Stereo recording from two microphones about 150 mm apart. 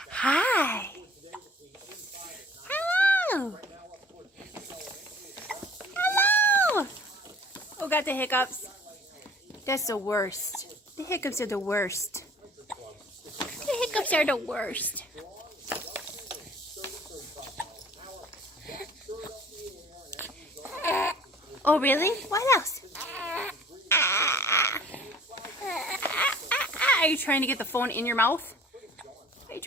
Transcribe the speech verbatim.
Hi. Hello. Hello. Oh, got the hiccups. That's the worst. The hiccups are the worst. The hiccups are the worst. Oh, really? What else? Are you trying to get the phone in your mouth?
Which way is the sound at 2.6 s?
10° left (ahead or behind).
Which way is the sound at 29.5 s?
15° left (ahead or behind).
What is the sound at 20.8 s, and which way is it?
Goat, 15° left (ahead or behind).